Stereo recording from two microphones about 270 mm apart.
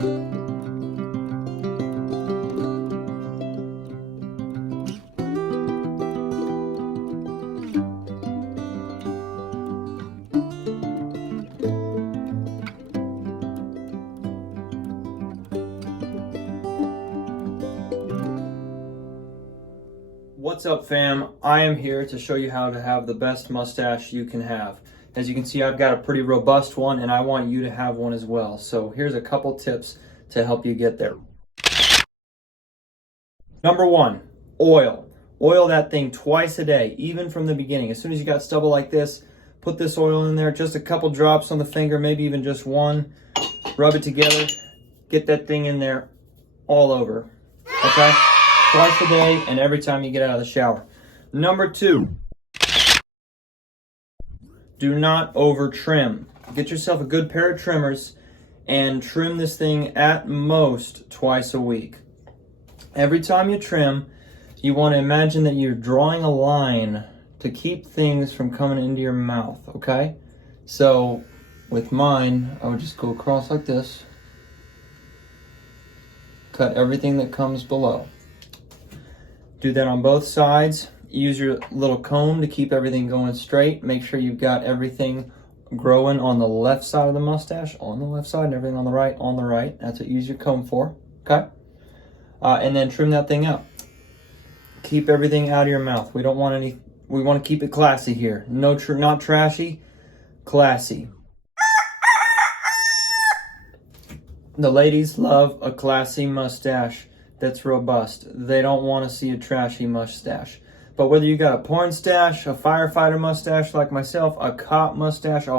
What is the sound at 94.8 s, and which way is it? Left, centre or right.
Speech, centre.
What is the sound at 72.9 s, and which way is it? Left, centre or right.
Speech, centre.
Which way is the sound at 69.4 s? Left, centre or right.
Centre.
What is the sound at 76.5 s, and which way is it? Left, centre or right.
Speech, centre.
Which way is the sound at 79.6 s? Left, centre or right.
Centre.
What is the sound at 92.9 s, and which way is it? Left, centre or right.
Speech, centre.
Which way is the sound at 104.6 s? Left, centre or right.
Centre.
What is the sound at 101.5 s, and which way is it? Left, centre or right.
Chicken, centre.